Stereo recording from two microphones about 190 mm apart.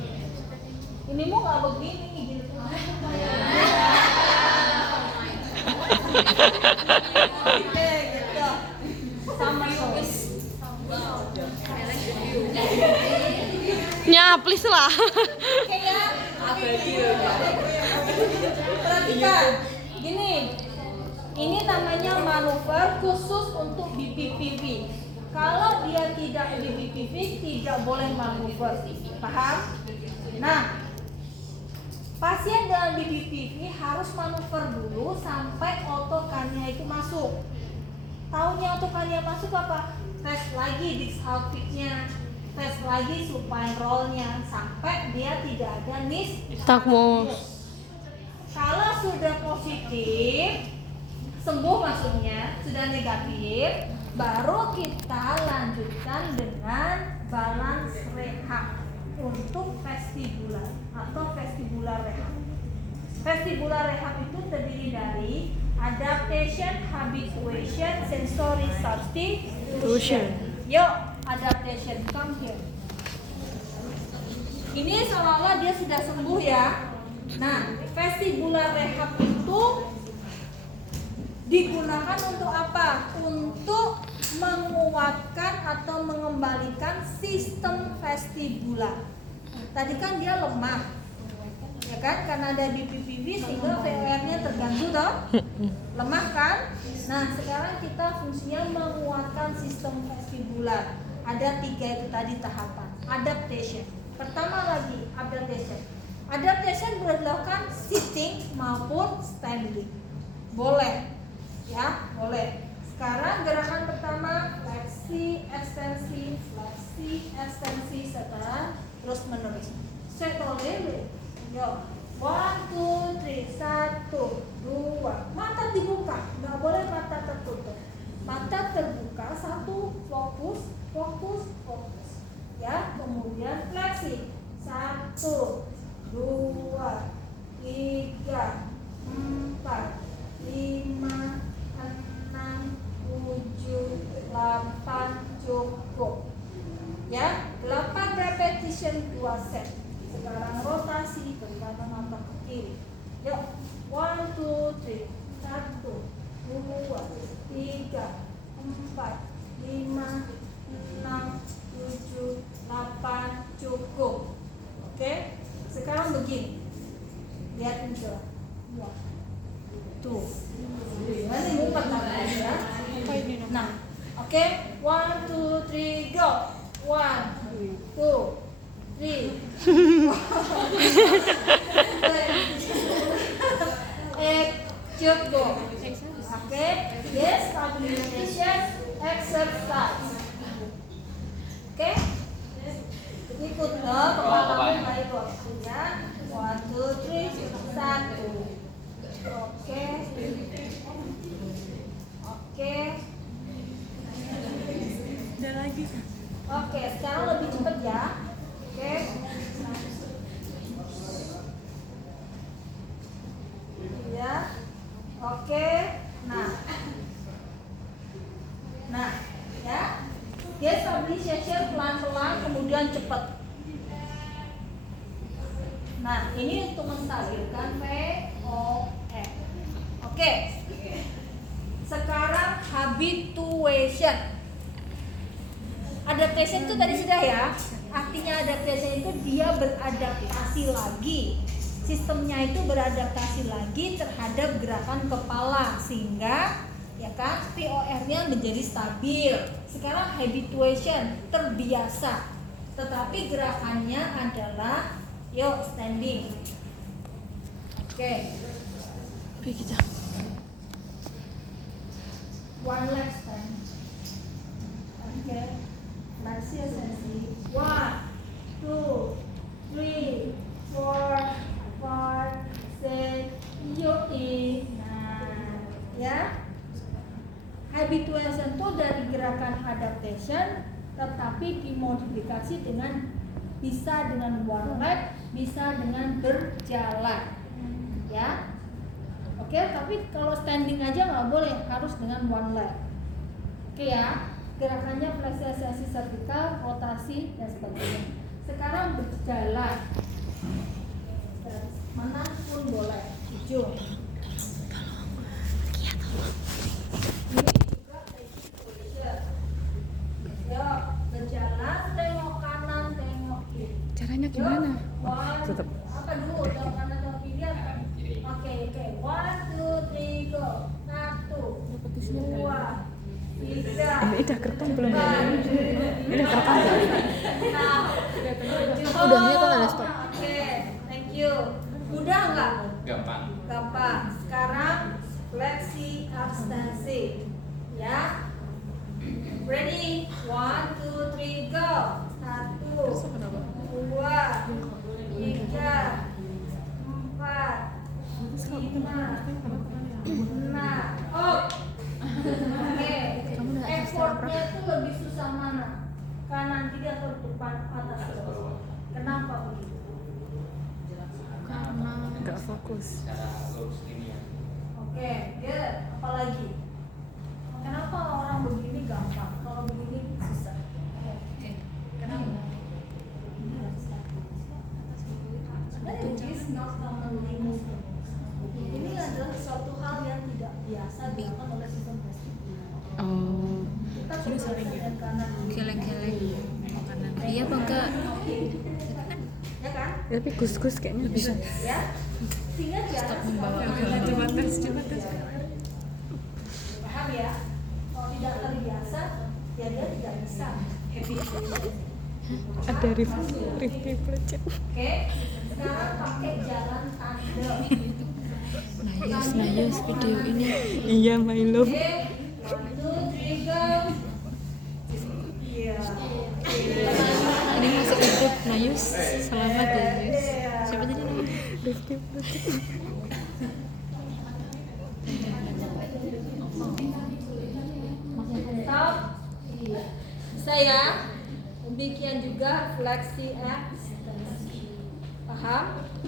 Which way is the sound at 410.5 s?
5° left (ahead or behind).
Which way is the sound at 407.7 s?
40° left (ahead or behind).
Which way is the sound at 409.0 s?
45° left (ahead or behind).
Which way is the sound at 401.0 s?
Centre (ahead or behind).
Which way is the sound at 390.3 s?
20° left (ahead or behind).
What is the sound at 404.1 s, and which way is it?
Speech, centre (ahead or behind).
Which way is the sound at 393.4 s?
55° left (ahead or behind).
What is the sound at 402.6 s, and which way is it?
Speech, centre (ahead or behind).